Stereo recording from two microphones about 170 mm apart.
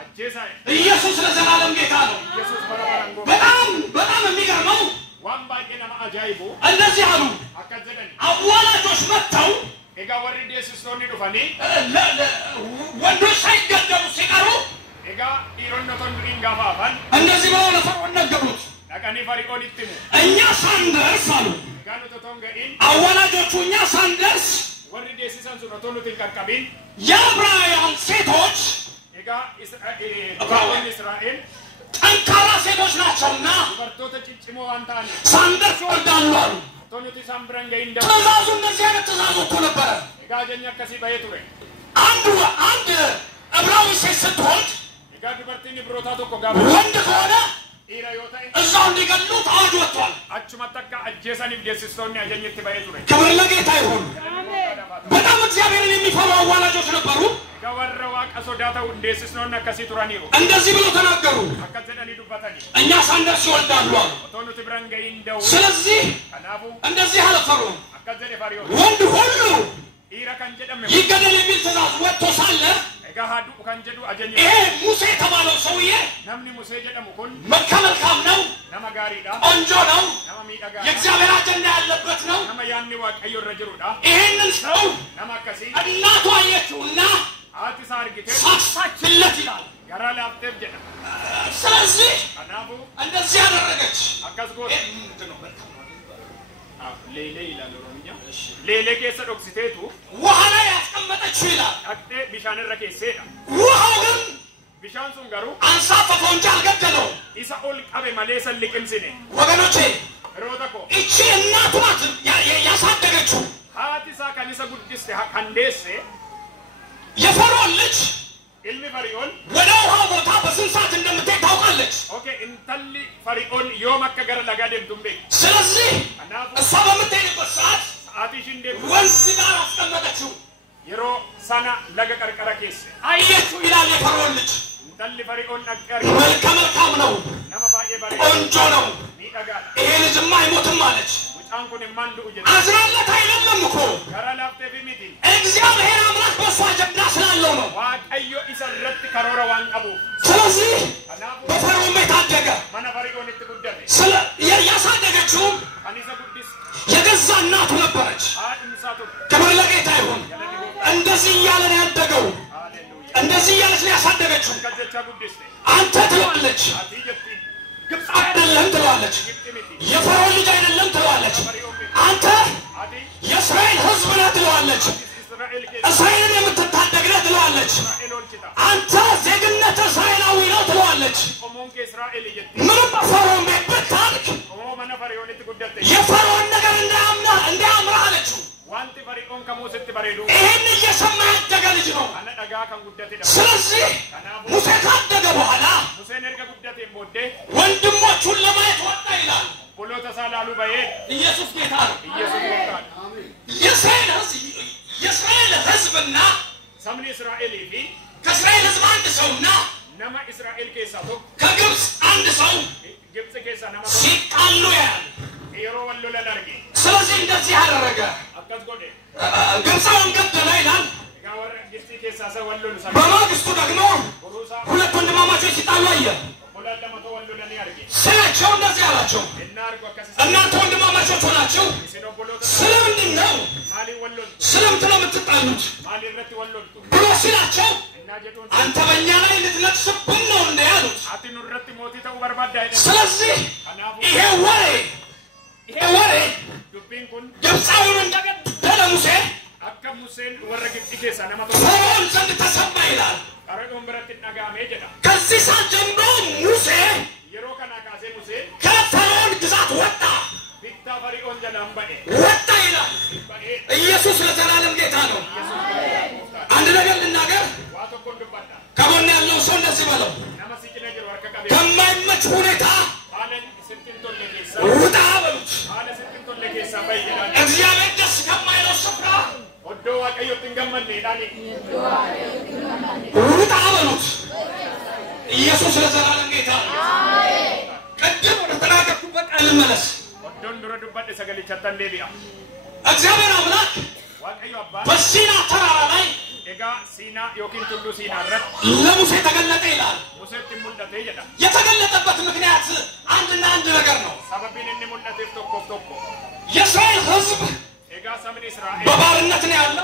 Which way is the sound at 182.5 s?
20° right (ahead or behind).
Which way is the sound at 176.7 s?
15° right (ahead or behind).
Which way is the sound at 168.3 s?
20° right (ahead or behind).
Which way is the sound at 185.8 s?
20° right (ahead or behind).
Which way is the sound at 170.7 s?
20° right (ahead or behind).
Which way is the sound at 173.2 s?
25° right (ahead or behind).